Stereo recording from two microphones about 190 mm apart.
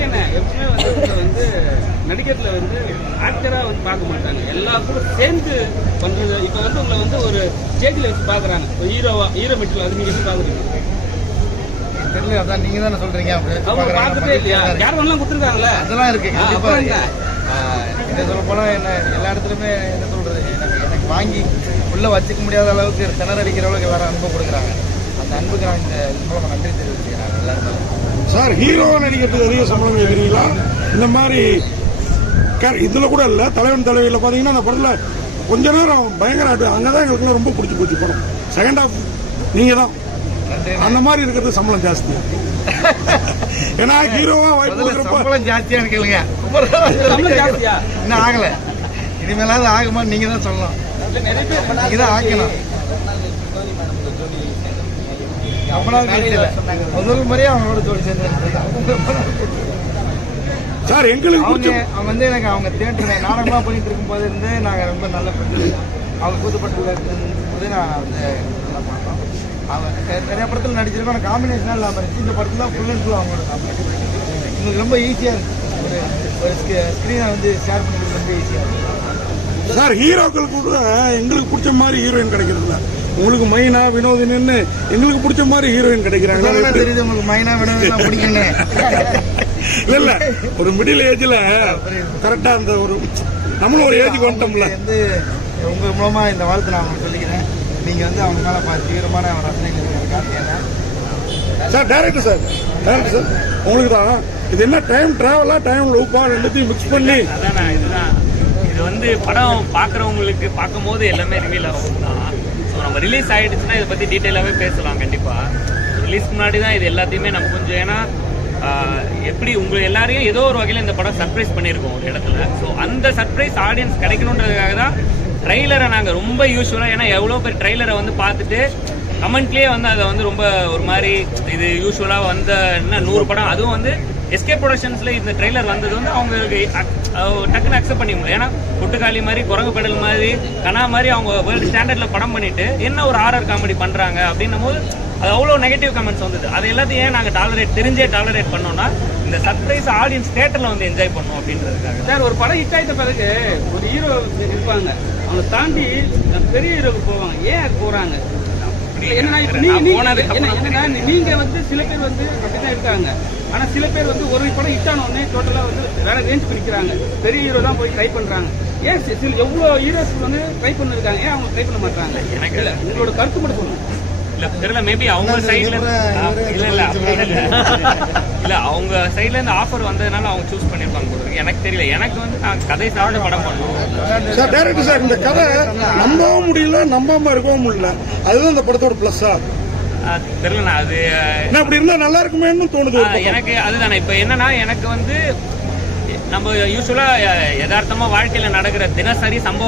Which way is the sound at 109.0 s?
10° left (ahead or behind).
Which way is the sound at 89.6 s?
55° right (ahead or behind).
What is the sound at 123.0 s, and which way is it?
Speech, 5° left (ahead or behind).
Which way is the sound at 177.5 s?
10° left (ahead or behind).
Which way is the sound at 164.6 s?
15° left (ahead or behind).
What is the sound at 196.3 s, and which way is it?
Speech, 5° left (ahead or behind).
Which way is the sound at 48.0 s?
5° left (ahead or behind).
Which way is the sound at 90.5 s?
55° right (ahead or behind).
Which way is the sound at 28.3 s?
50° right (ahead or behind).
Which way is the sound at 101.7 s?
55° right (ahead or behind).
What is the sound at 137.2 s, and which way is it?
Speech, 10° left (ahead or behind).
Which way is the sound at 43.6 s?
55° right (ahead or behind).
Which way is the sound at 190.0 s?
10° left (ahead or behind).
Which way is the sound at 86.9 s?
15° left (ahead or behind).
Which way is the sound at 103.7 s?
55° right (ahead or behind).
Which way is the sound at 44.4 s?
55° right (ahead or behind).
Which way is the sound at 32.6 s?
50° right (ahead or behind).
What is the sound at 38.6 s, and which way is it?
A man's voice, 55° right (ahead or behind).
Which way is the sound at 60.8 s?
55° right (ahead or behind).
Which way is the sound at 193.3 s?
5° left (ahead or behind).